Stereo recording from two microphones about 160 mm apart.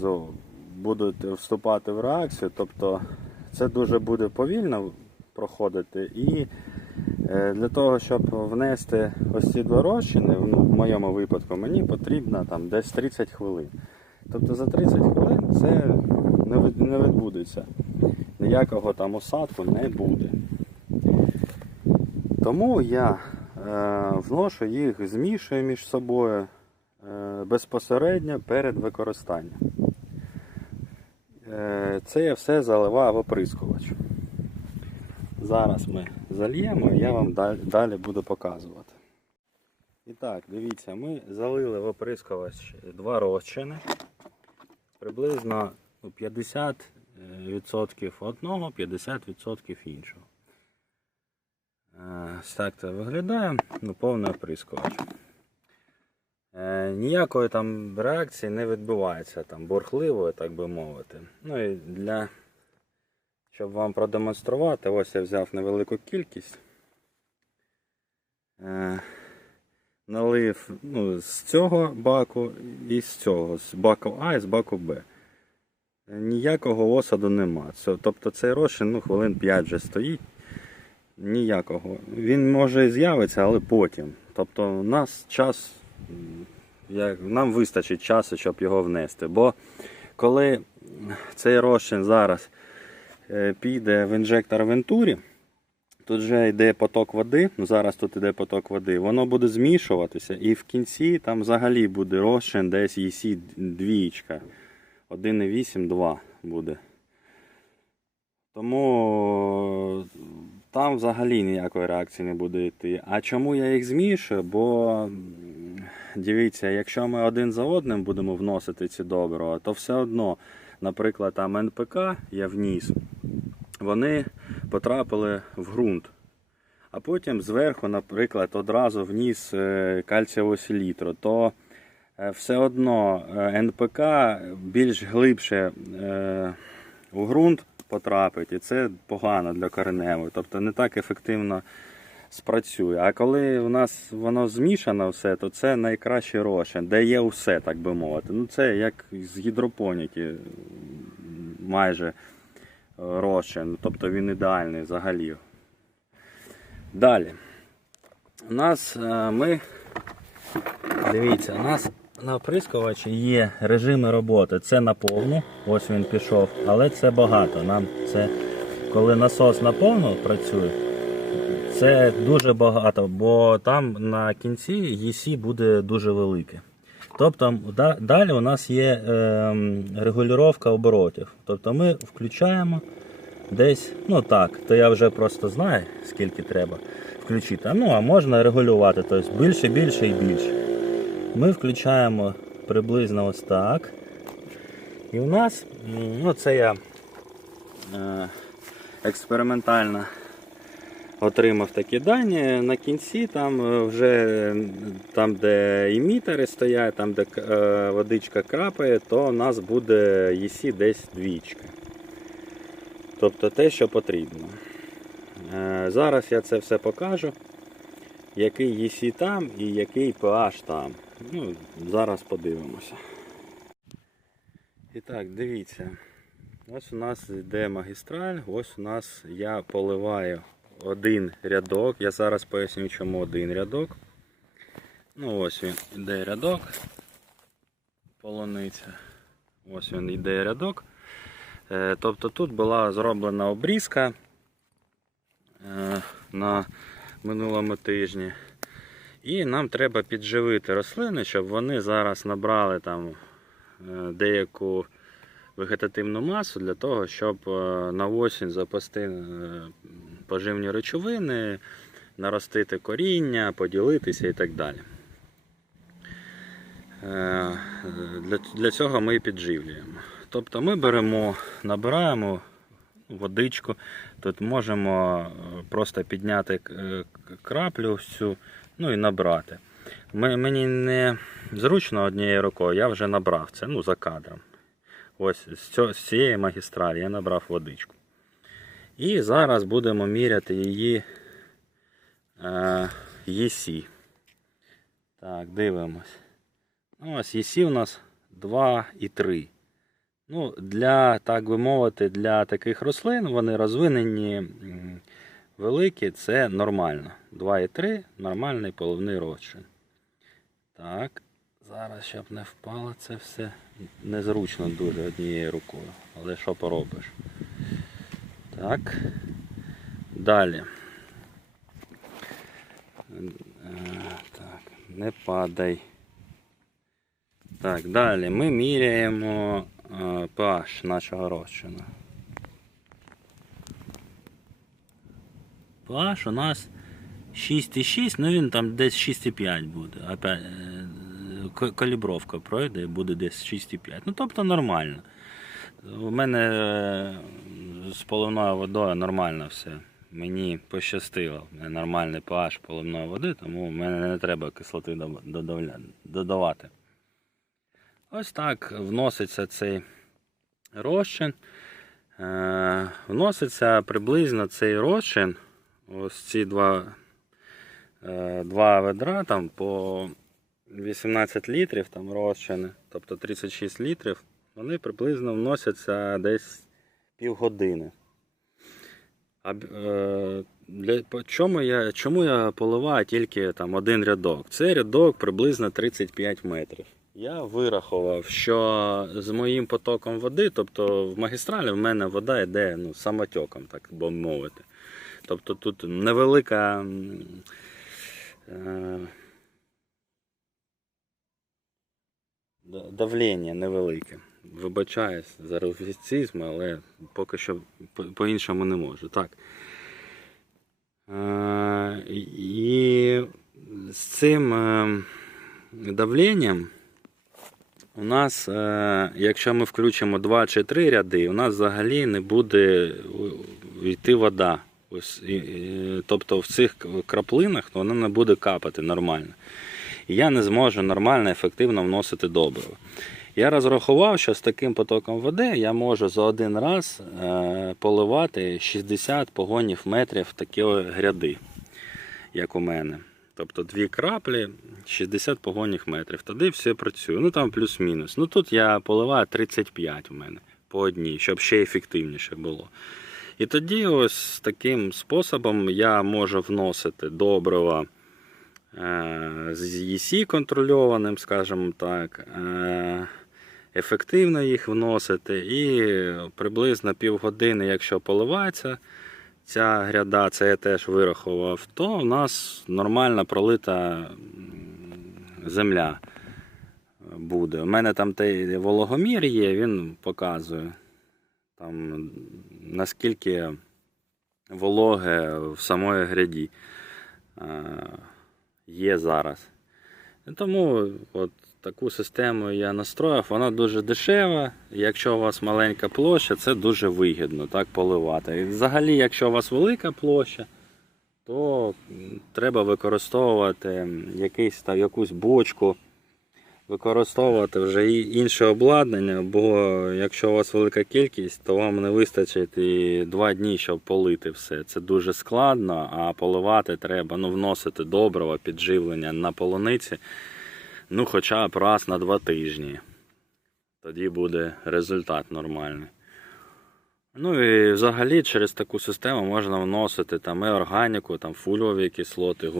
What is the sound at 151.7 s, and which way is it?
Speech, 10° left (ahead or behind).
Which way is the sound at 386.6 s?
40° left (ahead or behind).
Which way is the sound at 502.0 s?
5° right (ahead or behind).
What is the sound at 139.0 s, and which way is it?
Speech, 5° left (ahead or behind).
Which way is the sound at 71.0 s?
15° left (ahead or behind).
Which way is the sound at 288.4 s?
15° left (ahead or behind).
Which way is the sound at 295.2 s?
Centre (ahead or behind).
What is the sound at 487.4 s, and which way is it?
Speech, 10° left (ahead or behind).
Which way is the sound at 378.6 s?
15° left (ahead or behind).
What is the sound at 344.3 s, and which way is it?
Speech, 5° left (ahead or behind).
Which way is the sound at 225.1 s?
Centre (ahead or behind).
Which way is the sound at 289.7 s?
20° left (ahead or behind).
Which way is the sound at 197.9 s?
35° left (ahead or behind).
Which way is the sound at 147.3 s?
Centre (ahead or behind).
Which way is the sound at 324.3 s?
15° left (ahead or behind).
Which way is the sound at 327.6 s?
5° left (ahead or behind).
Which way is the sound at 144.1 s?
5° left (ahead or behind).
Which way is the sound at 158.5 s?
5° left (ahead or behind).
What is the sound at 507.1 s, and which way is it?
Speech, 15° right (ahead or behind).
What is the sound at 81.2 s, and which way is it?
Speech, 10° left (ahead or behind).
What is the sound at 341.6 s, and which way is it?
Speech, centre (ahead or behind).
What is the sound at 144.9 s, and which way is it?
Speech, 5° right (ahead or behind).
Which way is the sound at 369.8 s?
5° right (ahead or behind).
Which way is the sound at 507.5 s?
Centre (ahead or behind).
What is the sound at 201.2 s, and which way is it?
Speech, centre (ahead or behind).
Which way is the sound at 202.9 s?
5° right (ahead or behind).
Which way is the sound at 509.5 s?
Centre (ahead or behind).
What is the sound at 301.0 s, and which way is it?
Speech, 5° left (ahead or behind).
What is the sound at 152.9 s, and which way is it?
Speech, centre (ahead or behind).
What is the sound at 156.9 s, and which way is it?
Speech, 5° left (ahead or behind).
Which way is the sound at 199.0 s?
20° left (ahead or behind).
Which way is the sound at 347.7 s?
15° left (ahead or behind).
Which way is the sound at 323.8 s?
15° left (ahead or behind).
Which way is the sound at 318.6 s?
5° left (ahead or behind).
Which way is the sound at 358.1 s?
5° left (ahead or behind).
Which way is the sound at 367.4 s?
5° left (ahead or behind).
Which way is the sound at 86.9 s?
5° left (ahead or behind).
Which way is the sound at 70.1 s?
5° left (ahead or behind).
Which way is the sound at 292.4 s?
10° left (ahead or behind).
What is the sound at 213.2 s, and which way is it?
Speech, 10° left (ahead or behind).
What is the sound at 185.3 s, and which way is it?
Speech, 20° left (ahead or behind).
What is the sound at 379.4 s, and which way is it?
Speech, 5° right (ahead or behind).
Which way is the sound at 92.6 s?
5° left (ahead or behind).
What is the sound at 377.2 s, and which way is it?
Speech, 25° left (ahead or behind).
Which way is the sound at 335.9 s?
Centre (ahead or behind).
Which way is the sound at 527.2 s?
10° left (ahead or behind).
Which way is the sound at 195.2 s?
15° left (ahead or behind).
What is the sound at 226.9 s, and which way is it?
Speech, centre (ahead or behind).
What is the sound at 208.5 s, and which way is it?
Speech, 10° left (ahead or behind).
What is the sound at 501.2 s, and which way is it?
Speech, 55° right (ahead or behind).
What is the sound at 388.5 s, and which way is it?
Speech, 15° left (ahead or behind).